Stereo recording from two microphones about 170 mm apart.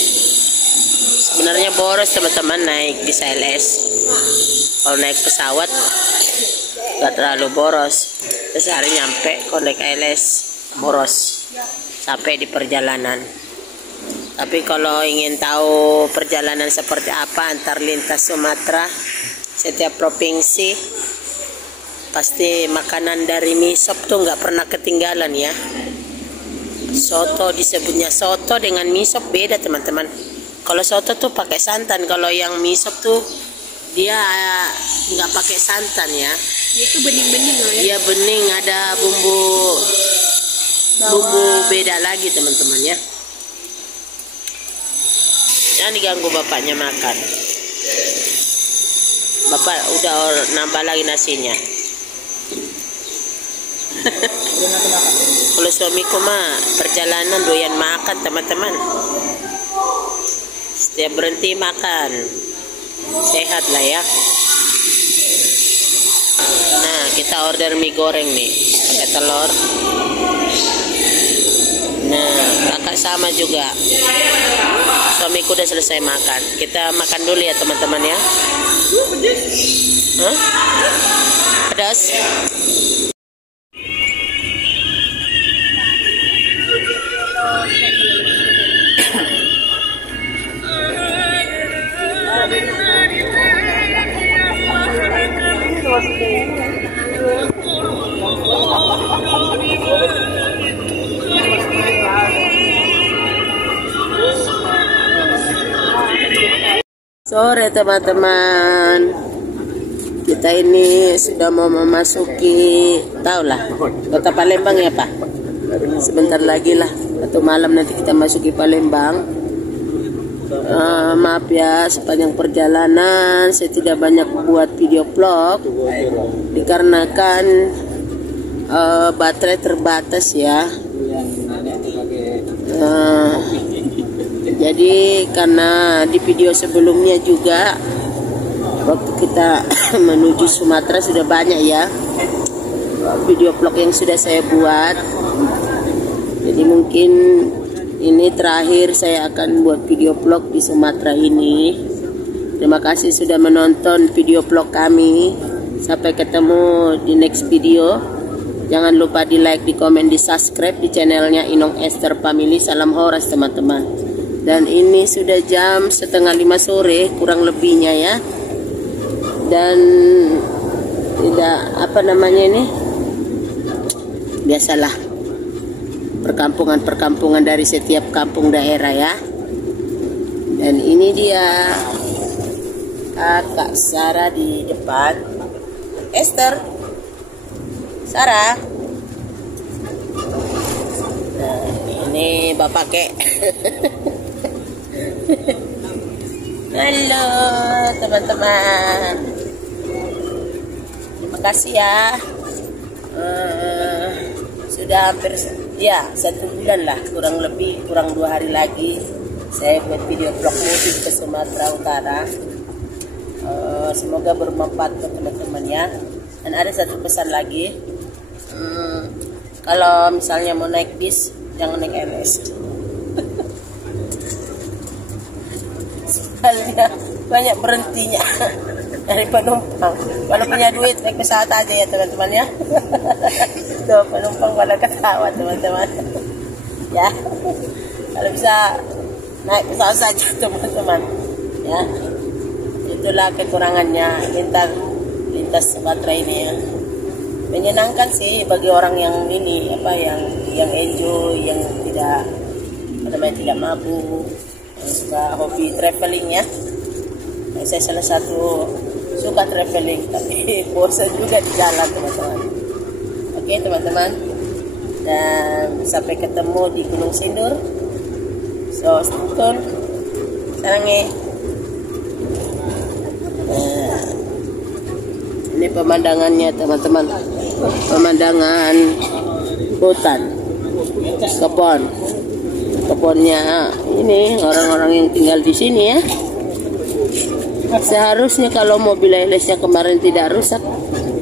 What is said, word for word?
Sebenarnya boros teman-teman naik bis L S. Kalau naik pesawat nggak terlalu boros. Sehari nyampe, kalau naik L S boros sampai di perjalanan. Tapi kalau ingin tahu perjalanan seperti apa antar lintas Sumatera, setiap provinsi, pasti makanan dari mie sop tuh nggak pernah ketinggalan ya. Soto disebutnya soto, dengan mie sop beda teman-teman. Kalau soto tuh pakai santan, kalau yang mie sop tuh dia nggak pakai santan ya. Dia itu bening-bening loh ya. Iya bening, ada bumbu Bawang. bumbu beda lagi teman-teman ya. Jangan diganggu bapaknya makan. Bapak udah nambah lagi nasinya. Kalau suamiku mah perjalanan doyan makan teman-teman. Setiap berhenti makan. Sehat lah ya. Nah, kita order mie goreng nih pakai telur. Nah, kakak sama juga. Suamiku udah selesai makan. Kita makan dulu ya teman-teman ya. Hah? Pedas? Sore teman-teman, kita ini sudah mau memasuki, tahu lah, kota Palembang ya Pak. Sebentar lagi lah, atau malam nanti kita masuki Palembang. Uh, maaf ya sepanjang perjalanan saya tidak banyak buat video vlog dikarenakan uh, baterai terbatas ya. Uh, jadi karena di video sebelumnya juga waktu kita menuju Sumatera sudah banyak ya video vlog yang sudah saya buat. Jadi mungkin ini terakhir saya akan buat video vlog di Sumatera ini. Terima kasih sudah menonton video vlog kami. Sampai ketemu di next video. Jangan lupa di like, di komen, di subscribe di channelnya Inong Esther Family. Salam Horas teman-teman. Dan ini sudah jam setengah lima sore kurang lebihnya ya. Dan tidak apa namanya ini, biasalah perkampungan-perkampungan dari setiap kampung daerah ya. Dan ini dia kakak Sarah di depan. Esther, Sarah. Nah, ini bapak kek. Halo teman-teman. Terima kasih ya. Uh, sudah hampir ya satu bulan lah kurang lebih, kurang dua hari lagi saya buat video vlog mudik ke Sumatera Utara. Uh, semoga bermanfaat buat teman-teman ya. Dan ada satu pesan lagi, hmm, kalau misalnya mau naik bis jangan naik L S. Soalnya banyak berhentinya dari penumpang. Kalau punya duit naik pesawat aja ya teman-teman ya. Tuh penumpang pada ketawa teman-teman ya. Kalau bisa naik pesawat saja teman-teman ya. Itulah kekurangannya lintas lintas Sumatera ini ya. Menyenangkan sih bagi orang yang ini apa yang yang enjoy, yang tidak apa namanya tidak mabuk, yang suka hobi traveling ya. Nah, saya salah satu suka traveling tapi bosan juga di jalan teman-teman. Oke teman-teman, dan sampai ketemu di Gunung Sindur. So stay tune, sarangnya. Nah, ini pemandangannya teman-teman, pemandangan hutan, kebun, kebunnya ini orang-orang yang tinggal di sini ya. Seharusnya kalau mobil L S-nya kemarin tidak rusak,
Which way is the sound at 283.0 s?
25° left (ahead or behind).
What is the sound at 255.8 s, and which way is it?
A woman's voice, 20° right (ahead or behind).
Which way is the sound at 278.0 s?
30° left (ahead or behind).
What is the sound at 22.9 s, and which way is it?
Speech, 15° left (ahead or behind).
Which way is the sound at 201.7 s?
25° right (ahead or behind).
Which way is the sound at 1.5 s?
15° left (ahead or behind).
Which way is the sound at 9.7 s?
5° left (ahead or behind).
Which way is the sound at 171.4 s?
20° left (ahead or behind).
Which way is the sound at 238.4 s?
20° right (ahead or behind).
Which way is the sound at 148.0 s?
5° left (ahead or behind).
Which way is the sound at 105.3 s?
20° left (ahead or behind).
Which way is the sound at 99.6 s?
65° right (ahead or behind).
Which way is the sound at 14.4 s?
10° left (ahead or behind).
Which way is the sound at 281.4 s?
20° left (ahead or behind).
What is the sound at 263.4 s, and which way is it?
A woman's voice, 25° right (ahead or behind).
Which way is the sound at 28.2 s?
15° left (ahead or behind).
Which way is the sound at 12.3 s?
5° left (ahead or behind).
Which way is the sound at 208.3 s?
20° right (ahead or behind).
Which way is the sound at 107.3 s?
10° left (ahead or behind).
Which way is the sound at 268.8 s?
20° right (ahead or behind).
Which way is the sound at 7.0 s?
20° left (ahead or behind).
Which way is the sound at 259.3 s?
20° right (ahead or behind).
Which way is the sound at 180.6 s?
20° left (ahead or behind).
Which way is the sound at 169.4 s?
25° left (ahead or behind).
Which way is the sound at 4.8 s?
15° left (ahead or behind).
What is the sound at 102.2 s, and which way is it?
Music, 70° right (ahead or behind).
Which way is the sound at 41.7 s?
10° left (ahead or behind).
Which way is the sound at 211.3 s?
15° right (ahead or behind).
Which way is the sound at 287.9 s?
20° left (ahead or behind).